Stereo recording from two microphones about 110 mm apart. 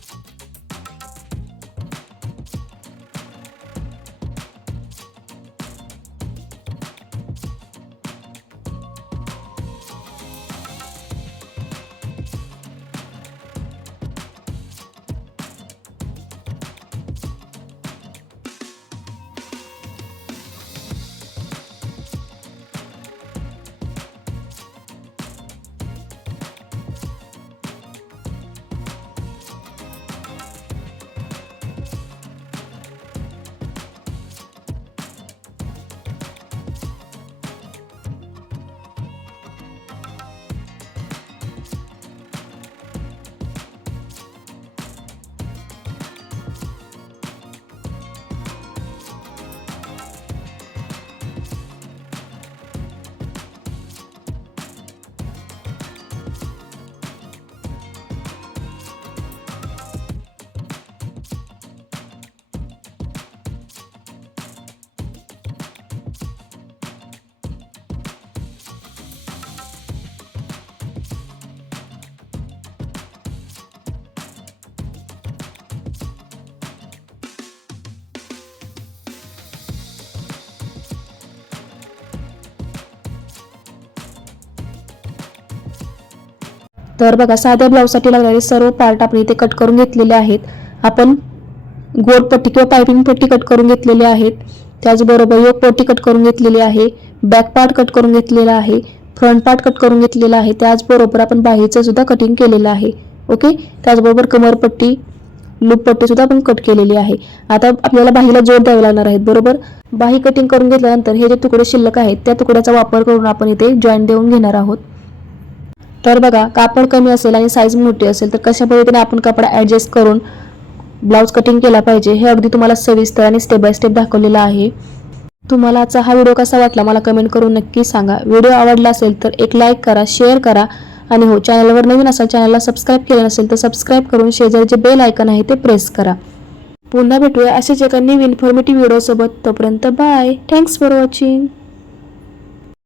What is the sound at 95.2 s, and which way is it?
Speech, 40° left (ahead or behind).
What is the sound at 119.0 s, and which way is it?
A woman's voice, 30° left (ahead or behind).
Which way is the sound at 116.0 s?
35° left (ahead or behind).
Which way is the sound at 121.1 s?
30° left (ahead or behind).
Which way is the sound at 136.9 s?
25° left (ahead or behind).